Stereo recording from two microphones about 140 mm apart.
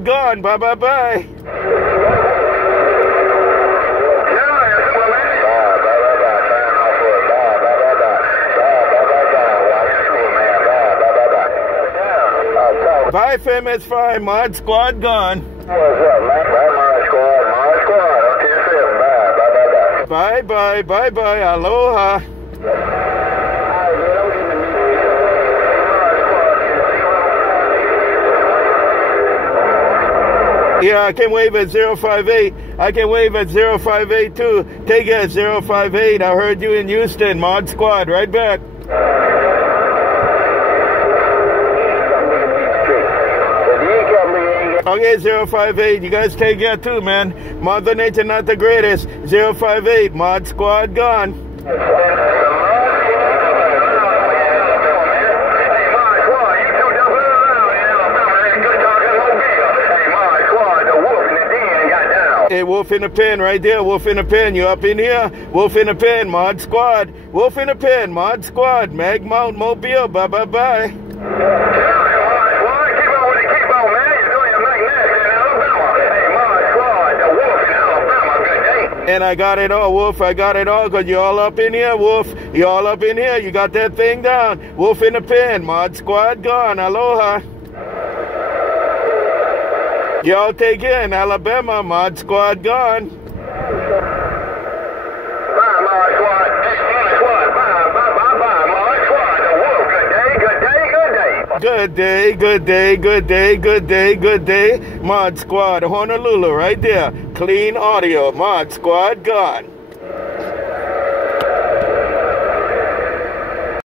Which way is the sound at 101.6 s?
60° right (ahead or behind).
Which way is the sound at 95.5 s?
10° right (ahead or behind).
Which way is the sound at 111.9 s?
15° right (ahead or behind).